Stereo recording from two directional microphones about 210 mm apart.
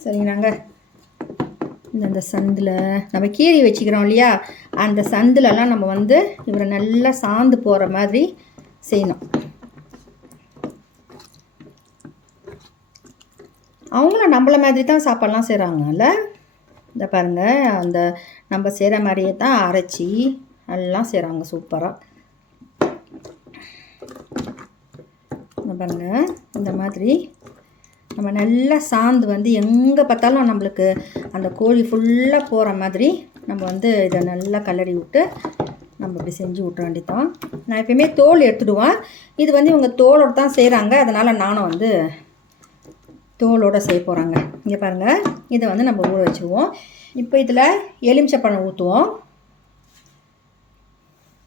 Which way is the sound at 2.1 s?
40° left (ahead or behind).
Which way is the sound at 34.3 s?
40° left (ahead or behind).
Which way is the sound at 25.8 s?
40° left (ahead or behind).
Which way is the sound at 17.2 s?
40° left (ahead or behind).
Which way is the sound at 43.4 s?
40° left (ahead or behind).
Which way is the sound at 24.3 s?
10° right (ahead or behind).